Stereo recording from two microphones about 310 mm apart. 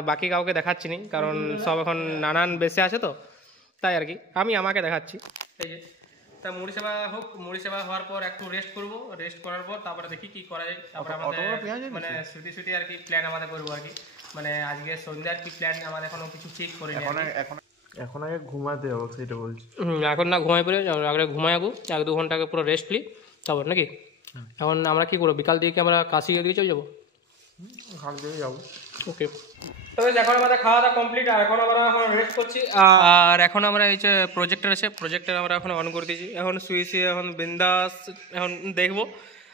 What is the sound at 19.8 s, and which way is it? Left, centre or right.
A man's voice, centre.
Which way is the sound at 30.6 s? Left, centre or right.
Centre.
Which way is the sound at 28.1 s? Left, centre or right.
Centre.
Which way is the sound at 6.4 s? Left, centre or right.
Centre.